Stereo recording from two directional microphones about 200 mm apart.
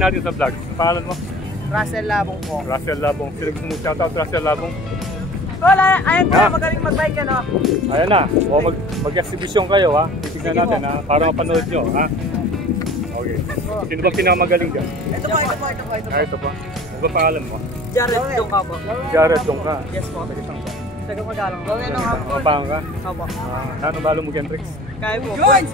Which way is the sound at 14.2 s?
50° right (ahead or behind).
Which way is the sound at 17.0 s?
50° right (ahead or behind).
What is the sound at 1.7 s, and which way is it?
Speech, centre (ahead or behind).